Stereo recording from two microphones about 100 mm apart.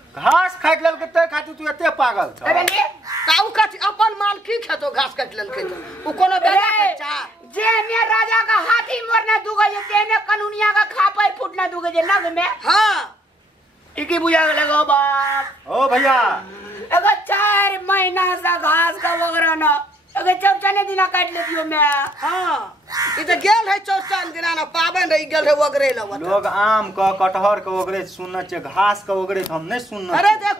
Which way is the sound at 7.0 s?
5° left (ahead or behind).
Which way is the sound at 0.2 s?
5° right (ahead or behind).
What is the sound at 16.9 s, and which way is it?
Speech, 20° left (ahead or behind).